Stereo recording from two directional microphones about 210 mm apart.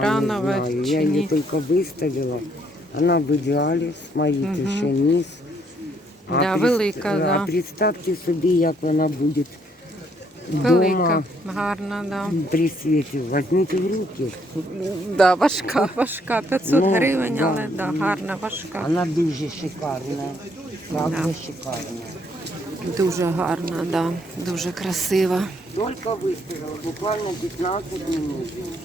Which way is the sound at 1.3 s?
50° left (ahead or behind).